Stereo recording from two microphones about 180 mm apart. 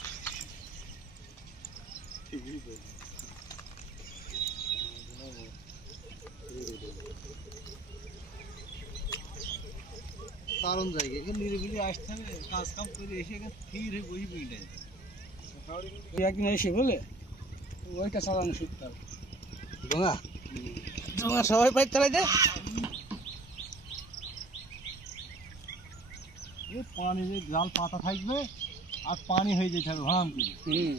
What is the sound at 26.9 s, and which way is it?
Speech, 50° left (ahead or behind).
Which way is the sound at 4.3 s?
60° left (ahead or behind).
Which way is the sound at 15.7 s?
50° left (ahead or behind).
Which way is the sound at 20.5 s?
65° left (ahead or behind).